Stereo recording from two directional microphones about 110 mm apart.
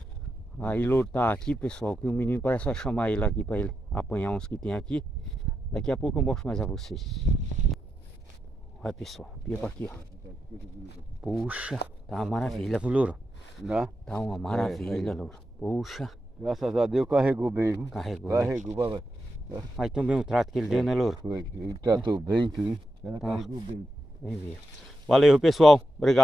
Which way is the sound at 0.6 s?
15° left (ahead or behind).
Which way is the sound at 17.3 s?
15° right (ahead or behind).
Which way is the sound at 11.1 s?
15° right (ahead or behind).